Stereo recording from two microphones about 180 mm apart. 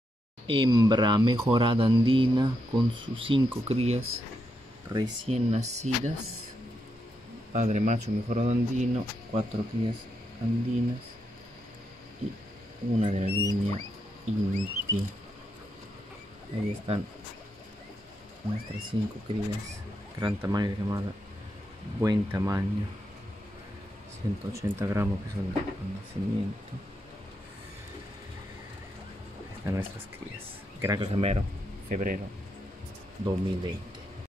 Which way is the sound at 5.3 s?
40° right (ahead or behind).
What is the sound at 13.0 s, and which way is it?
Speech, 35° right (ahead or behind).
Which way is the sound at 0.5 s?
25° right (ahead or behind).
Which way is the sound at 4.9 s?
25° right (ahead or behind).